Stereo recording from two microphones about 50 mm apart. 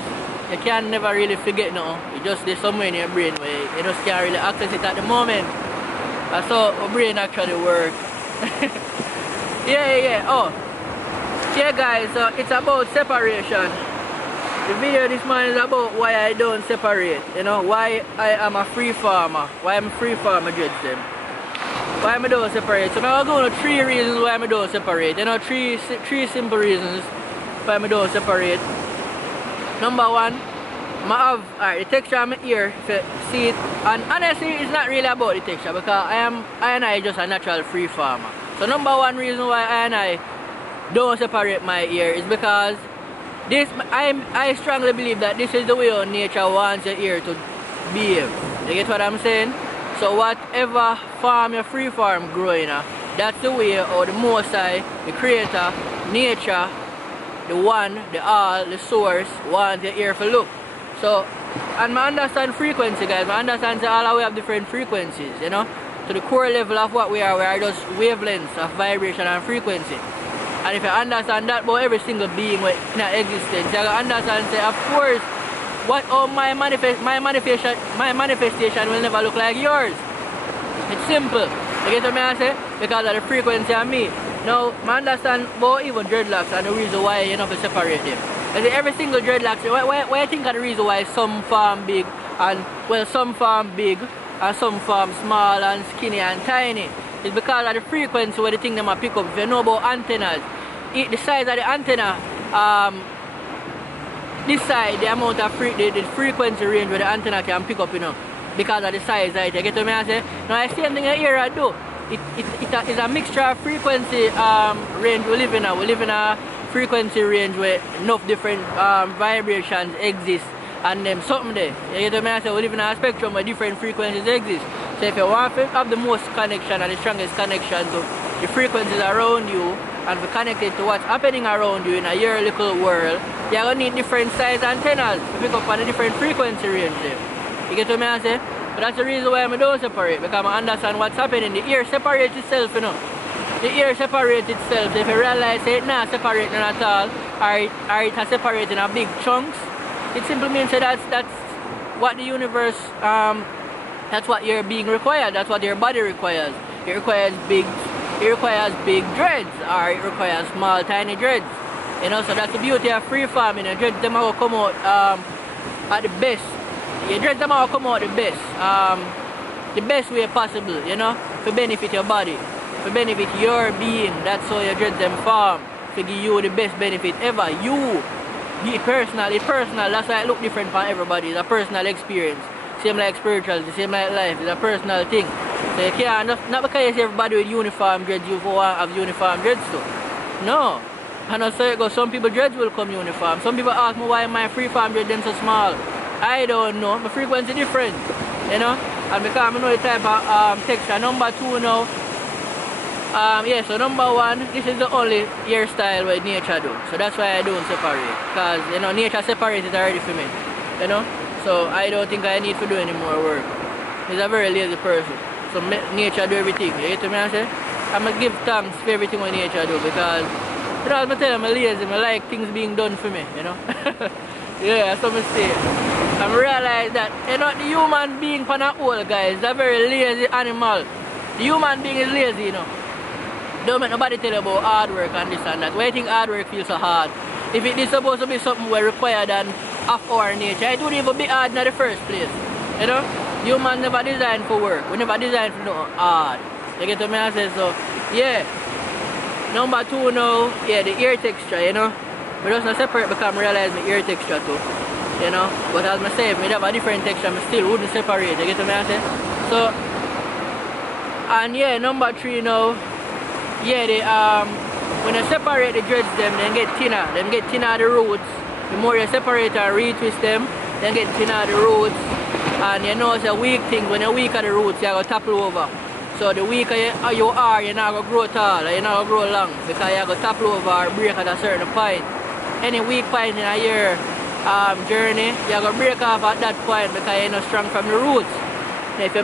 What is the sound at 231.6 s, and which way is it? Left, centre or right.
Speech, centre.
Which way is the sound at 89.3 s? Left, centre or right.
Centre.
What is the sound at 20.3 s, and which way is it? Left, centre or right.
Speech, left.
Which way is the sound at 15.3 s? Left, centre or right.
Centre.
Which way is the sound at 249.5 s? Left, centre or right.
Right.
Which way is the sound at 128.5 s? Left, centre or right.
Right.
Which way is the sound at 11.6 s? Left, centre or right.
Centre.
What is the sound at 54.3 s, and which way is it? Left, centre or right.
Speech, centre.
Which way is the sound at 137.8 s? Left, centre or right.
Centre.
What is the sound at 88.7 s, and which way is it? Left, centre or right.
Speech, centre.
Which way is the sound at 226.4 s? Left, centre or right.
Centre.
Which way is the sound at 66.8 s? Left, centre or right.
Centre.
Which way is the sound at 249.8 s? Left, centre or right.
Centre.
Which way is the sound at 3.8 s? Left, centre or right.
Centre.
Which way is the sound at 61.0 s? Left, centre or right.
Centre.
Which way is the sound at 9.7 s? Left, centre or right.
Centre.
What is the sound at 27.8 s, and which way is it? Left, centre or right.
Speech, right.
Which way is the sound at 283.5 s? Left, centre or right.
Centre.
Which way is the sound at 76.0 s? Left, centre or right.
Right.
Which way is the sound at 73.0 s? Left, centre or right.
Right.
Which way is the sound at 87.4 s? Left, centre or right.
Right.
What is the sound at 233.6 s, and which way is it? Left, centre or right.
Speech, centre.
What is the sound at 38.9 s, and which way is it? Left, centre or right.
Speech, centre.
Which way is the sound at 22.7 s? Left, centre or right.
Centre.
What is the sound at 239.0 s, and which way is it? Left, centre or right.
Speech, centre.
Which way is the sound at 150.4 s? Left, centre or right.
Right.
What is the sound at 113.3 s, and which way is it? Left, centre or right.
Speech, centre.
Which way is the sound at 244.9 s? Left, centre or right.
Centre.